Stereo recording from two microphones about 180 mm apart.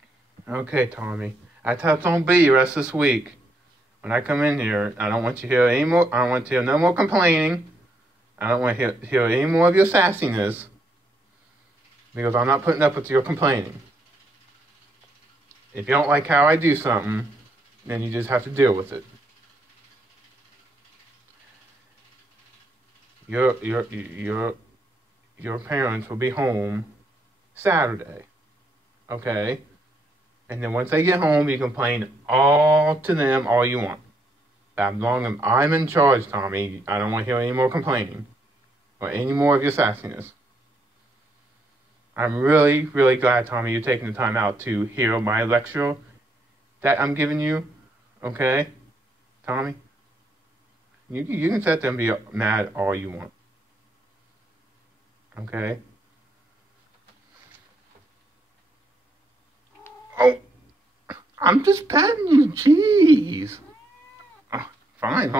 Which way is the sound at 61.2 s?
15° right (ahead or behind).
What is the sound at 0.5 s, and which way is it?
Speech, 10° right (ahead or behind).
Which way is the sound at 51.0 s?
10° right (ahead or behind).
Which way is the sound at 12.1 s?
10° right (ahead or behind).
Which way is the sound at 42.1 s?
15° right (ahead or behind).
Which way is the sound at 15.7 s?
10° right (ahead or behind).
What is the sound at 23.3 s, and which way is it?
Speech, 10° right (ahead or behind).